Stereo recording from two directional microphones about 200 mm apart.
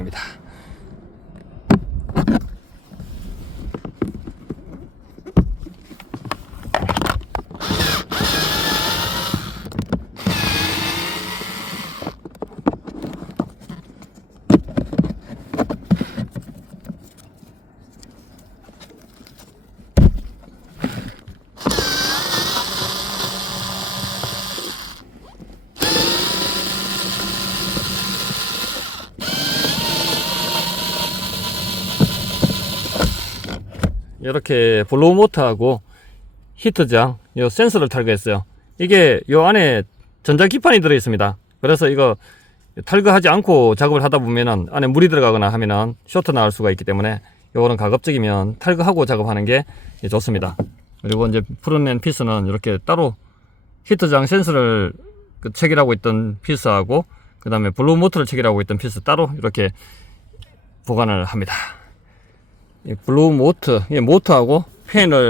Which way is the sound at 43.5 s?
10° left (ahead or behind).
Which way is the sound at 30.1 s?
30° right (ahead or behind).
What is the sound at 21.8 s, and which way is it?
Music, 20° right (ahead or behind).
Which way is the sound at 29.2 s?
30° right (ahead or behind).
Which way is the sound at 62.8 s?
15° left (ahead or behind).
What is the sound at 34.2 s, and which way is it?
Speech, 10° left (ahead or behind).